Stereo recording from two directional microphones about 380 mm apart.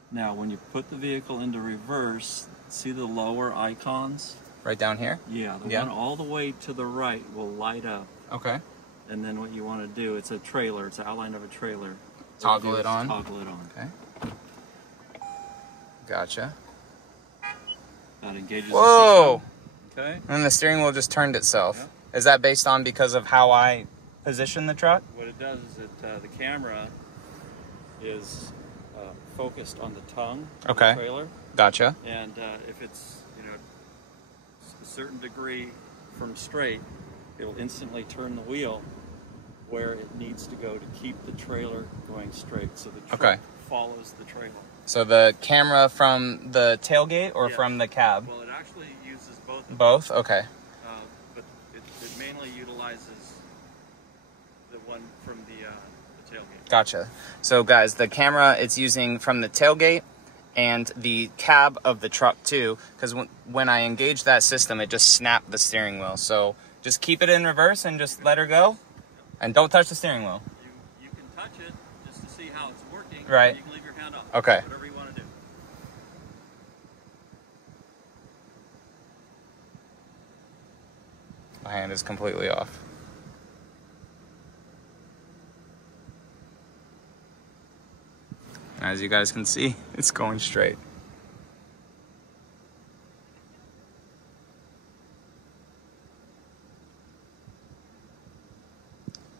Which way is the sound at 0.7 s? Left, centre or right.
Right.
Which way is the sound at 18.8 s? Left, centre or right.
Centre.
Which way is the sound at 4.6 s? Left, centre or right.
Centre.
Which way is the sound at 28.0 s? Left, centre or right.
Centre.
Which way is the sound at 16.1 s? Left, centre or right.
Centre.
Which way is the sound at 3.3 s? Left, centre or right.
Centre.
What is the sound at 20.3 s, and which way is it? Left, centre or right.
Speech, centre.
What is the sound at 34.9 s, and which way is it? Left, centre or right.
Speech, right.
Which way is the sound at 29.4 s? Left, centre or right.
Centre.